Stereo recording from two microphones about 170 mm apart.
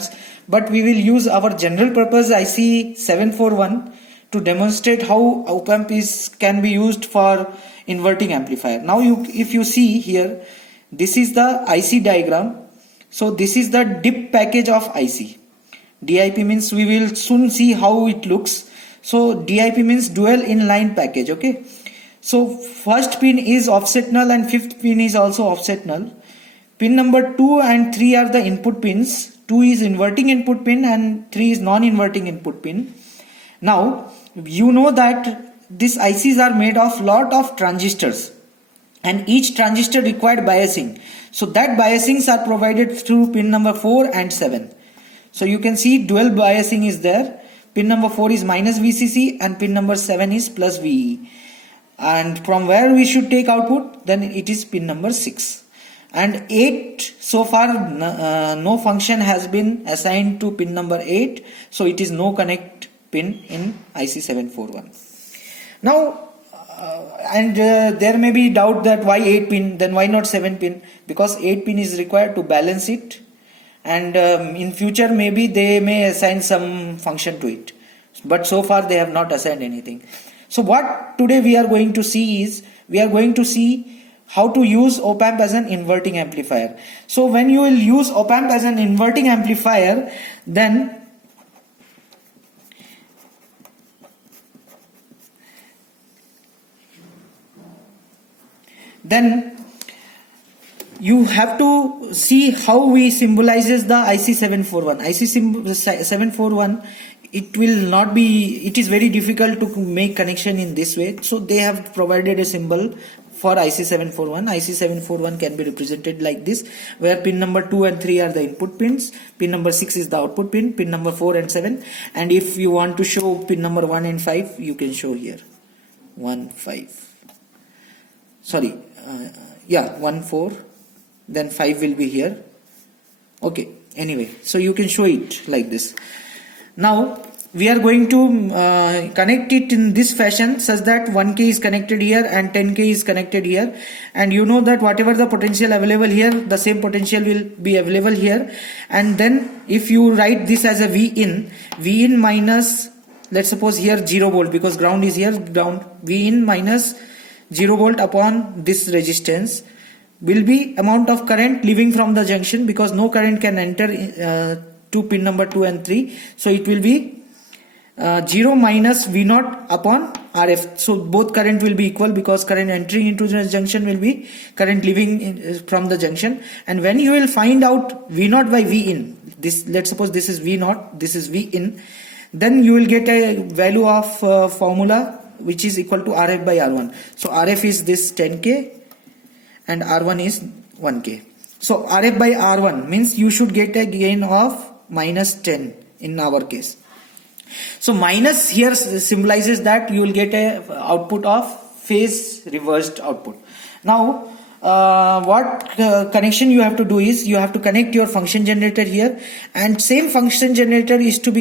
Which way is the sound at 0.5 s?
40° right (ahead or behind).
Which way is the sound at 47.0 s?
40° right (ahead or behind).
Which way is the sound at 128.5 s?
50° right (ahead or behind).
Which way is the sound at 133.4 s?
50° right (ahead or behind).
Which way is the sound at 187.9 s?
55° right (ahead or behind).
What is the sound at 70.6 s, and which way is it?
Speech, 45° right (ahead or behind).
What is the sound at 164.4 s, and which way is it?
Speech, 50° right (ahead or behind).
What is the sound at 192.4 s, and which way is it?
A woman's voice, 50° right (ahead or behind).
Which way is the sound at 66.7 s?
45° right (ahead or behind).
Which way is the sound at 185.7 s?
50° right (ahead or behind).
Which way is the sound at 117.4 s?
50° right (ahead or behind).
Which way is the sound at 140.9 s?
50° right (ahead or behind).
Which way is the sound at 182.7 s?
50° right (ahead or behind).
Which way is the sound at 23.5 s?
40° right (ahead or behind).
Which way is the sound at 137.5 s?
45° right (ahead or behind).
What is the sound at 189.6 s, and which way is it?
A woman's voice, 60° right (ahead or behind).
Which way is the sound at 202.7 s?
30° right (ahead or behind).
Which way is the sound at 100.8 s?
50° right (ahead or behind).